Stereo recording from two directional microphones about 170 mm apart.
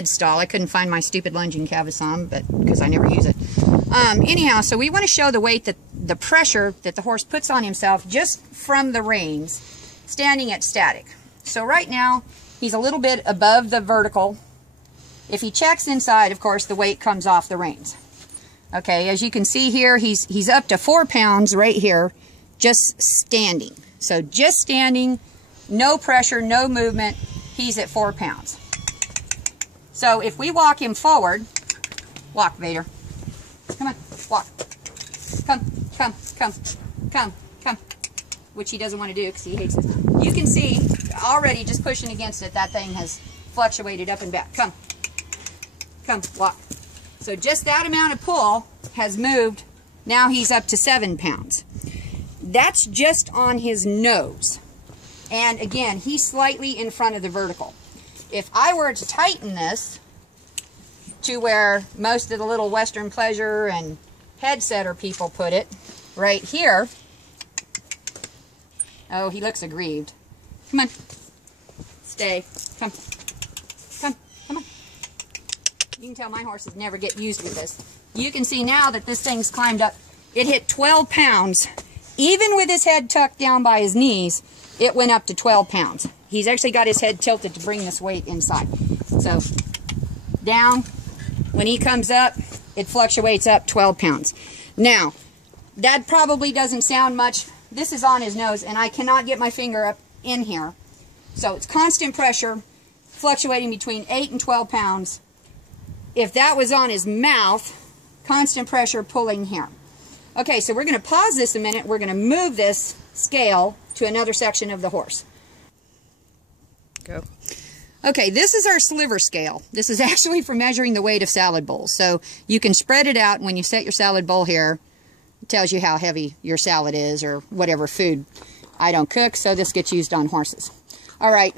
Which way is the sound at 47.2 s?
30° left (ahead or behind).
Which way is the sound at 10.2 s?
5° right (ahead or behind).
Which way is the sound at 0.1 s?
50° right (ahead or behind).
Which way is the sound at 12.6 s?
25° right (ahead or behind).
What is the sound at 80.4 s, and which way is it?
A woman's voice, 40° left (ahead or behind).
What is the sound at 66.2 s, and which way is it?
A woman's voice, 20° left (ahead or behind).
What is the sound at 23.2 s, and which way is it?
A woman's voice, 45° right (ahead or behind).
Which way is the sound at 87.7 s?
35° left (ahead or behind).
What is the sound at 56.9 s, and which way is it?
Speech, 30° left (ahead or behind).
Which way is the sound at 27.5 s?
5° left (ahead or behind).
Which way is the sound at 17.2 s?
25° right (ahead or behind).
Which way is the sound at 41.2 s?
25° left (ahead or behind).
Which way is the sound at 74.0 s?
20° left (ahead or behind).